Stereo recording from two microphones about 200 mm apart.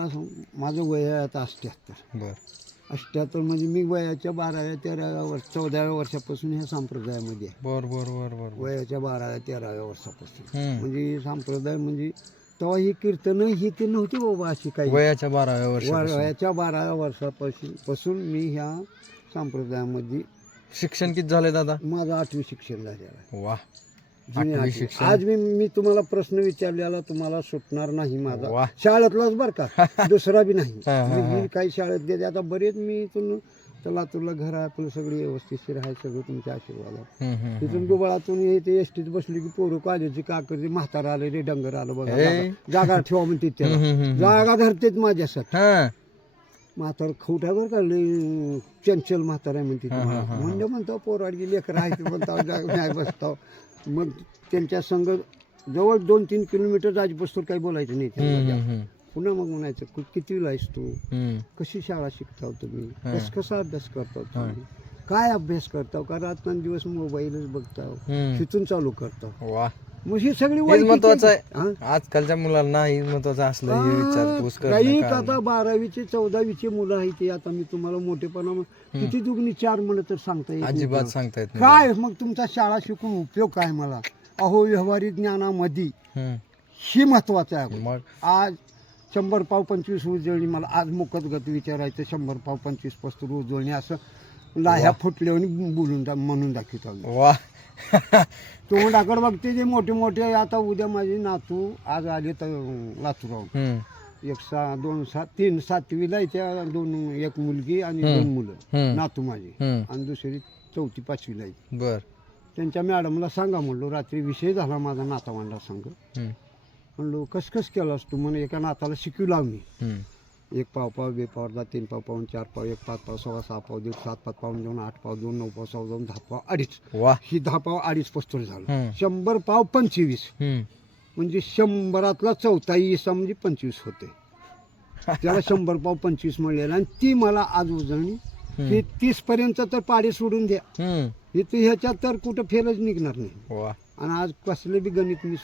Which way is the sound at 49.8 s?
50° left (ahead or behind).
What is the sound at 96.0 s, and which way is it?
A man's voice, 10° left (ahead or behind).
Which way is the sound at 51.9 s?
55° left (ahead or behind).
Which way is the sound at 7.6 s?
50° left (ahead or behind).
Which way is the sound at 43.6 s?
55° left (ahead or behind).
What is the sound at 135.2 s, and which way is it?
Speech, 15° left (ahead or behind).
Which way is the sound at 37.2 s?
55° left (ahead or behind).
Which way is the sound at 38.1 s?
15° left (ahead or behind).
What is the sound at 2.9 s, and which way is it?
Speech, 15° left (ahead or behind).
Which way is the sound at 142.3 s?
15° left (ahead or behind).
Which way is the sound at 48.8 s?
10° left (ahead or behind).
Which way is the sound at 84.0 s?
55° left (ahead or behind).